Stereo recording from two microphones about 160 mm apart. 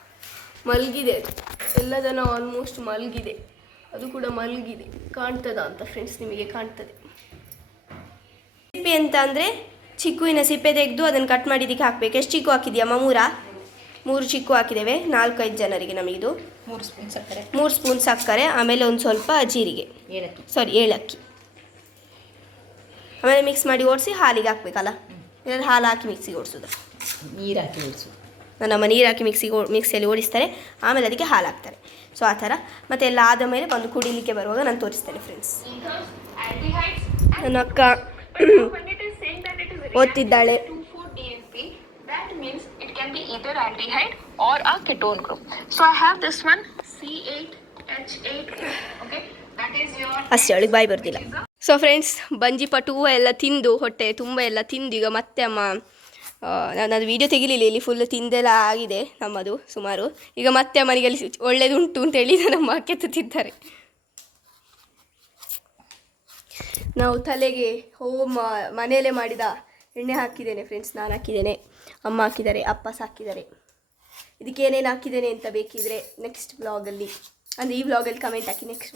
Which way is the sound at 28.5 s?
Centre (ahead or behind).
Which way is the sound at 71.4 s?
5° right (ahead or behind).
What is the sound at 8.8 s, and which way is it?
A woman's voice, centre (ahead or behind).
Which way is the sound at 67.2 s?
5° left (ahead or behind).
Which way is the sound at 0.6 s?
15° left (ahead or behind).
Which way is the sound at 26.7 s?
90° right.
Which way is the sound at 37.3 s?
5° right (ahead or behind).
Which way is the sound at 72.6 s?
5° right (ahead or behind).